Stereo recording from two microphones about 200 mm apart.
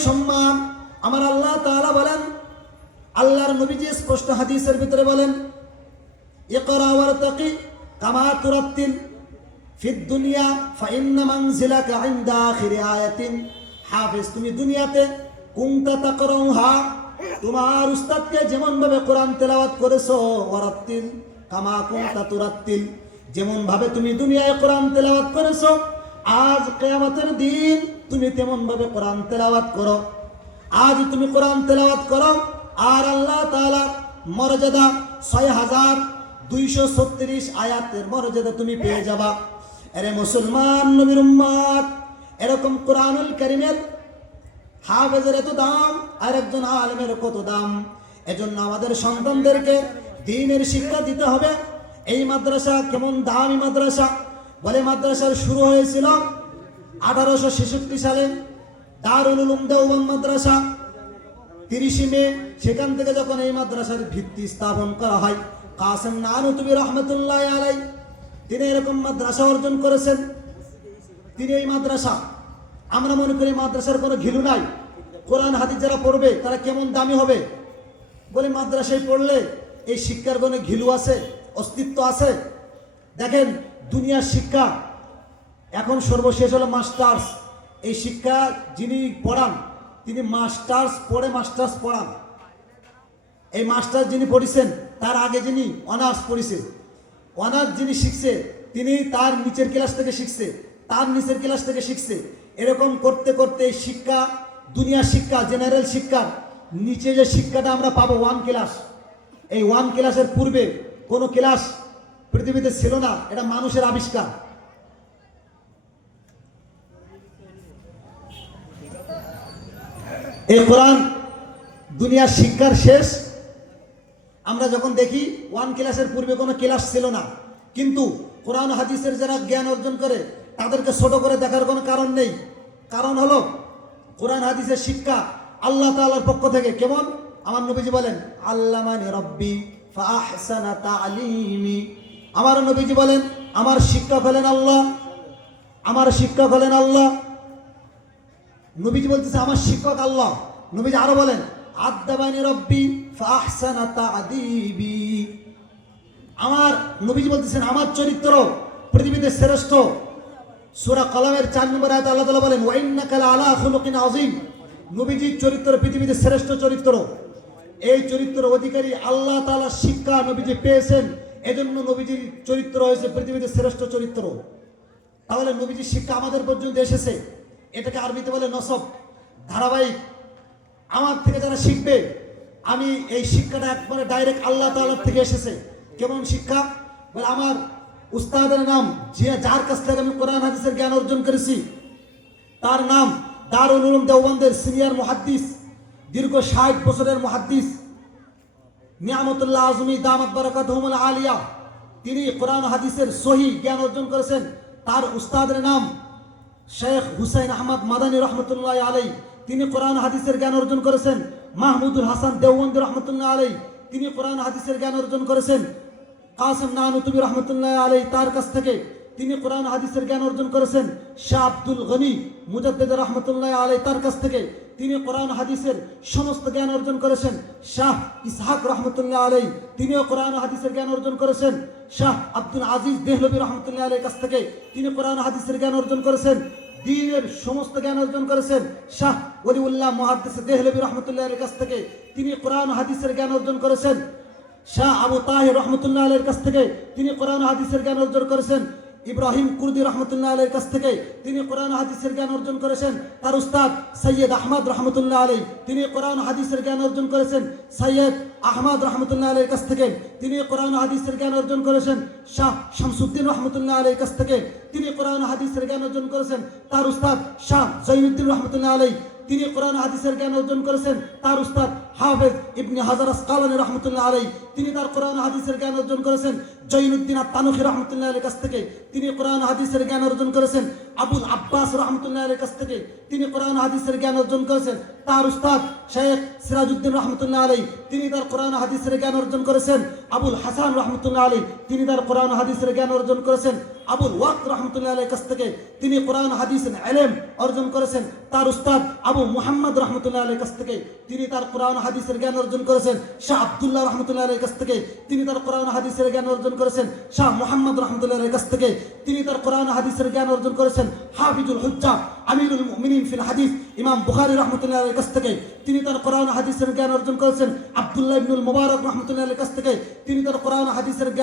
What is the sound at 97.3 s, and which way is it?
A man's voice, 40° left (ahead or behind).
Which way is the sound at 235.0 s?
30° left (ahead or behind).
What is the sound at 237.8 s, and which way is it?
A man's voice, 30° left (ahead or behind).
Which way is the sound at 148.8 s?
35° left (ahead or behind).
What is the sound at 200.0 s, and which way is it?
A man's voice, 30° left (ahead or behind).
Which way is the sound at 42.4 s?
40° left (ahead or behind).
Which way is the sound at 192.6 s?
35° left (ahead or behind).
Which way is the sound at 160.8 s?
40° left (ahead or behind).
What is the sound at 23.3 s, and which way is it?
Speech, 40° left (ahead or behind).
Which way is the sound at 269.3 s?
30° left (ahead or behind).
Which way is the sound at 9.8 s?
40° left (ahead or behind).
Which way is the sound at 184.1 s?
35° left (ahead or behind).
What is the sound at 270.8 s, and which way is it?
Speech, 30° left (ahead or behind).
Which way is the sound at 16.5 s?
40° left (ahead or behind).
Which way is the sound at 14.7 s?
40° left (ahead or behind).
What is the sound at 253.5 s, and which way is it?
Speech, 30° left (ahead or behind).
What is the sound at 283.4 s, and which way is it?
A man's voice, 35° left (ahead or behind).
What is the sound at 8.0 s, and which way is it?
A man's voice, 40° left (ahead or behind).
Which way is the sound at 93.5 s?
40° left (ahead or behind).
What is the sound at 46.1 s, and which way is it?
A man's voice, 40° left (ahead or behind).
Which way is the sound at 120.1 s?
40° left (ahead or behind).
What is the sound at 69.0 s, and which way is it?
A man's voice, 40° left (ahead or behind).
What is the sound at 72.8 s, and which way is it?
A man's voice, 40° left (ahead or behind).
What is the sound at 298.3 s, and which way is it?
A man's voice, 30° left (ahead or behind).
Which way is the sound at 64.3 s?
40° left (ahead or behind).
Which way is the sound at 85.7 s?
35° left (ahead or behind).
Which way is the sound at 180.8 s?
40° left (ahead or behind).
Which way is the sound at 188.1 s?
35° left (ahead or behind).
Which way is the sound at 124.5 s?
40° left (ahead or behind).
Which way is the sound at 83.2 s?
40° left (ahead or behind).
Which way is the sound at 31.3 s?
40° left (ahead or behind).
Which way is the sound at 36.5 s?
40° left (ahead or behind).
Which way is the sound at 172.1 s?
40° left (ahead or behind).